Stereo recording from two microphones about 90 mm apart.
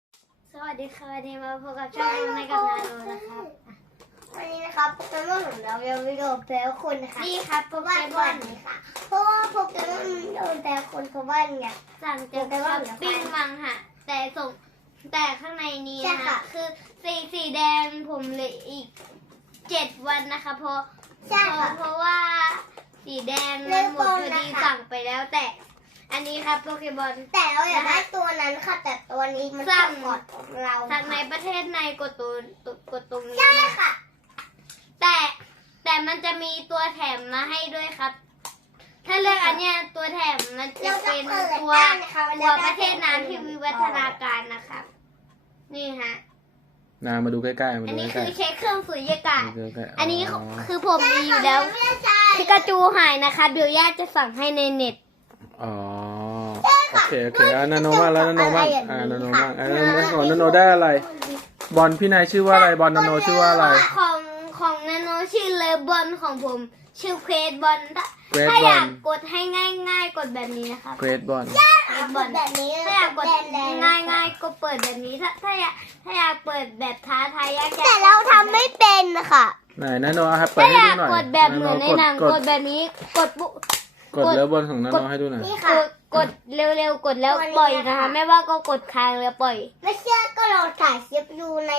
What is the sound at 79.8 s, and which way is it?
A child's voice, 30° right (ahead or behind).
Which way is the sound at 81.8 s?
45° left (ahead or behind).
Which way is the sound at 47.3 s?
30° right (ahead or behind).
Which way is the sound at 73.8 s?
20° left (ahead or behind).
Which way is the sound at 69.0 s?
15° left (ahead or behind).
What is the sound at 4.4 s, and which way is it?
A child's voice, 30° right (ahead or behind).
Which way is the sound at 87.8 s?
20° left (ahead or behind).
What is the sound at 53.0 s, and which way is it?
A woman's voice, 20° left (ahead or behind).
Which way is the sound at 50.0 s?
Centre (ahead or behind).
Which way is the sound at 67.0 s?
5° left (ahead or behind).